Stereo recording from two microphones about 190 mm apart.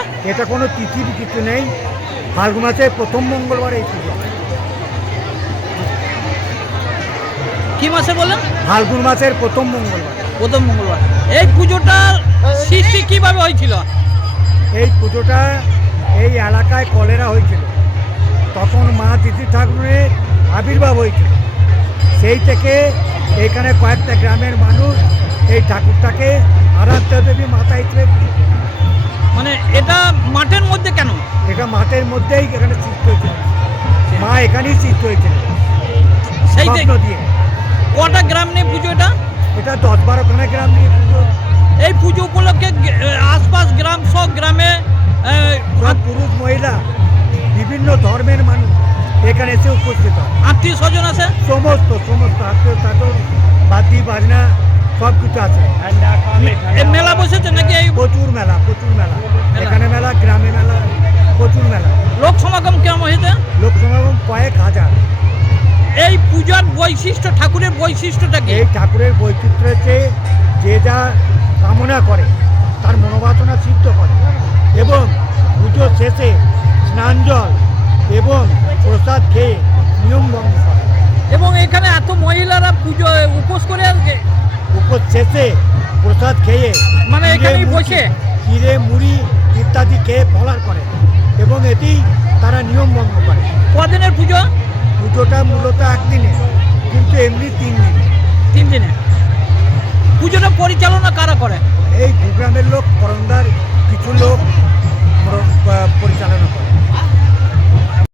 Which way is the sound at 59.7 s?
10° right (ahead or behind).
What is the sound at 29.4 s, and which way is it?
A man's voice, 10° left (ahead or behind).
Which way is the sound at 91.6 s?
5° right (ahead or behind).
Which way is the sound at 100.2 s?
5° left (ahead or behind).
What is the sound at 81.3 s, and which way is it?
Speech, 20° right (ahead or behind).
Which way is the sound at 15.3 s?
10° right (ahead or behind).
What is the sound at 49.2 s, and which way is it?
Music, 10° right (ahead or behind).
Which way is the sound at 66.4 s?
5° left (ahead or behind).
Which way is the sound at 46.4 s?
10° right (ahead or behind).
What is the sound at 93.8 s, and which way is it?
Speech, 5° left (ahead or behind).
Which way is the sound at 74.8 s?
5° right (ahead or behind).